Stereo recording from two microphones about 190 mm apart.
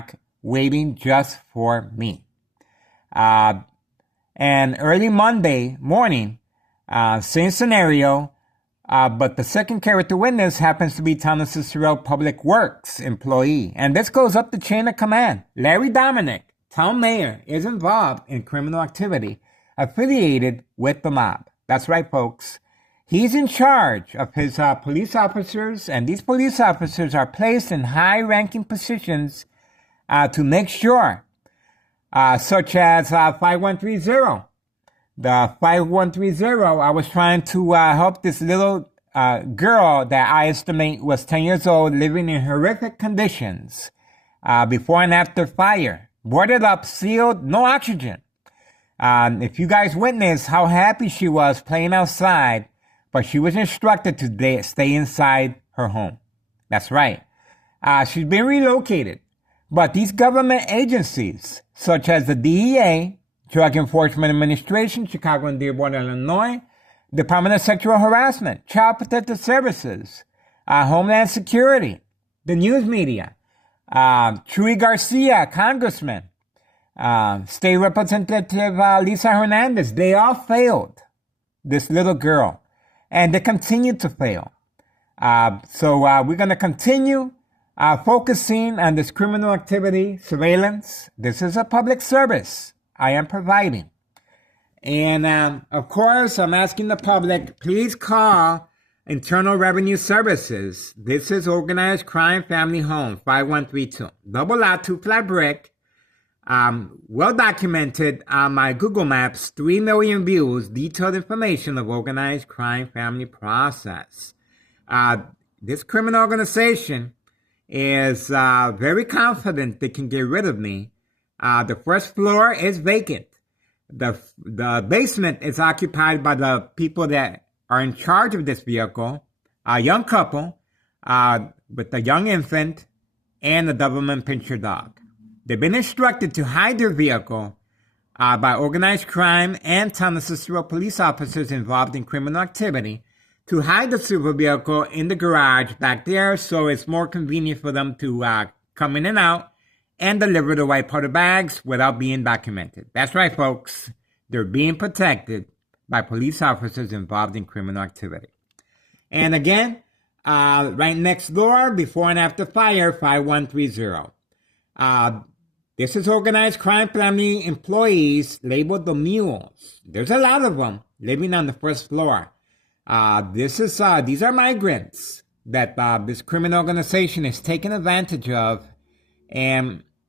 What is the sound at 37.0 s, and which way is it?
Speech, 5° left (ahead or behind).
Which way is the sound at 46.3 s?
Centre (ahead or behind).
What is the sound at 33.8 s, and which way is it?
Speech, 60° right (ahead or behind).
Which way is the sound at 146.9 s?
Centre (ahead or behind).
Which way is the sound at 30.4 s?
5° left (ahead or behind).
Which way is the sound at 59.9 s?
10° left (ahead or behind).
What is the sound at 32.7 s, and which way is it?
Speech, 10° left (ahead or behind).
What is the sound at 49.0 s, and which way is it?
Speech, 5° left (ahead or behind).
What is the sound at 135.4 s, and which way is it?
Speech, 15° right (ahead or behind).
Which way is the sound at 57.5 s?
10° left (ahead or behind).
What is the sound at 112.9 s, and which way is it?
Speech, 10° right (ahead or behind).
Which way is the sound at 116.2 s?
10° right (ahead or behind).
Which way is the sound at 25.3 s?
Centre (ahead or behind).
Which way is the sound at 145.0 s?
10° left (ahead or behind).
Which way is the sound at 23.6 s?
10° left (ahead or behind).